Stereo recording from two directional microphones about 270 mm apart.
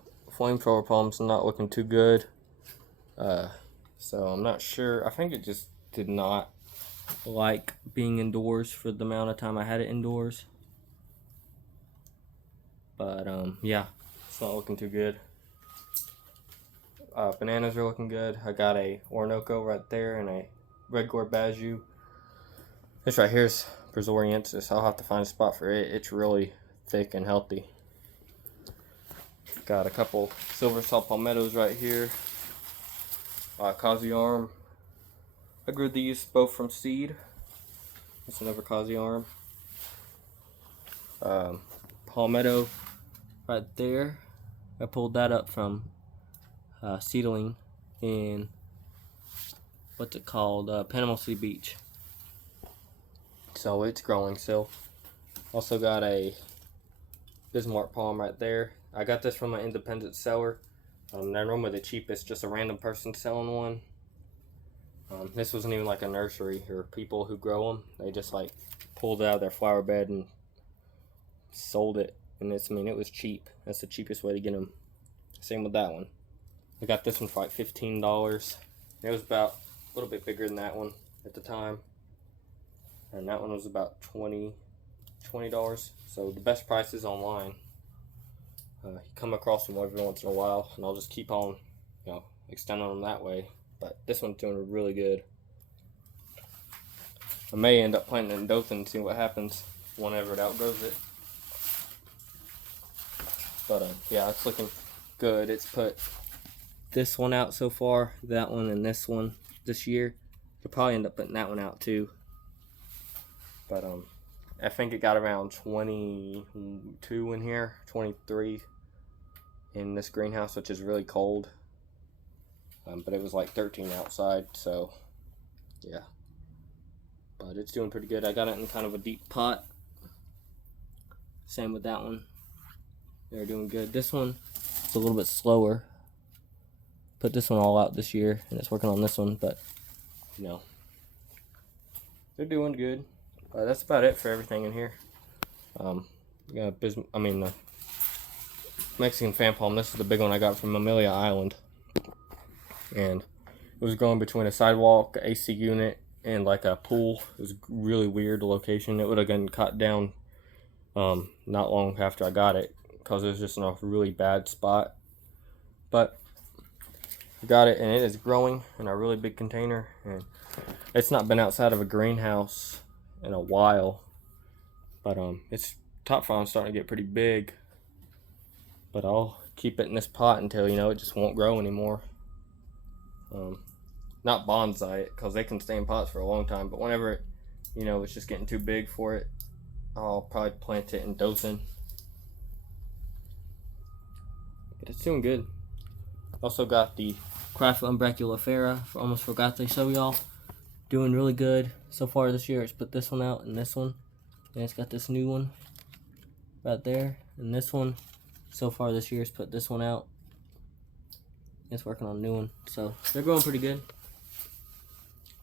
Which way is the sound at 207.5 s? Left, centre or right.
Centre.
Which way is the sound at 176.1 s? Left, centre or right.
Right.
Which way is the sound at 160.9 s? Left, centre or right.
Centre.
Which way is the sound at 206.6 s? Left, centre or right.
Centre.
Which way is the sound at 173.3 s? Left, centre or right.
Centre.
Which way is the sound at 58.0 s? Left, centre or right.
Right.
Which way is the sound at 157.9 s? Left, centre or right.
Centre.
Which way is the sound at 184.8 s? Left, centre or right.
Centre.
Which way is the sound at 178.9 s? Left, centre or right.
Centre.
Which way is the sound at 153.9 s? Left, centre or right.
Centre.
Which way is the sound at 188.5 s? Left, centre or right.
Right.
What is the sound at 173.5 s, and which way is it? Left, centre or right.
Speech, centre.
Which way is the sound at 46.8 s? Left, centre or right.
Centre.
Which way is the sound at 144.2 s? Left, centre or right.
Right.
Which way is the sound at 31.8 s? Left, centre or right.
Right.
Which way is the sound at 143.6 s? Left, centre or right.
Right.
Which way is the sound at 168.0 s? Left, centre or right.
Centre.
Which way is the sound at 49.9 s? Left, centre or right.
Centre.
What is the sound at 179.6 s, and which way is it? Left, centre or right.
Speech, centre.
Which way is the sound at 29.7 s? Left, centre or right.
Right.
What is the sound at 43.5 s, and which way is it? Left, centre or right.
Speech, centre.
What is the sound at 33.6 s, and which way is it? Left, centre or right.
Speech, centre.